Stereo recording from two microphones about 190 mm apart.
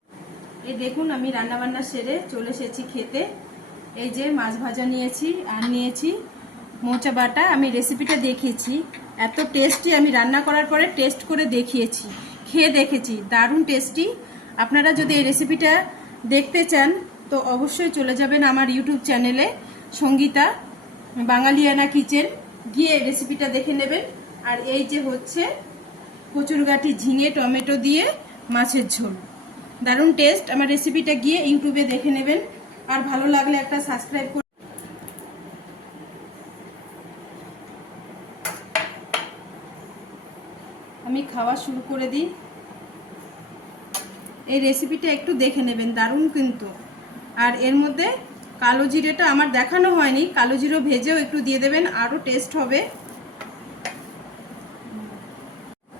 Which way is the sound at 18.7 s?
60° right (ahead or behind).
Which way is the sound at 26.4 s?
35° right (ahead or behind).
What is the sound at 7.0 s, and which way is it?
A woman's voice, 60° right (ahead or behind).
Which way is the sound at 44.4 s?
50° right (ahead or behind).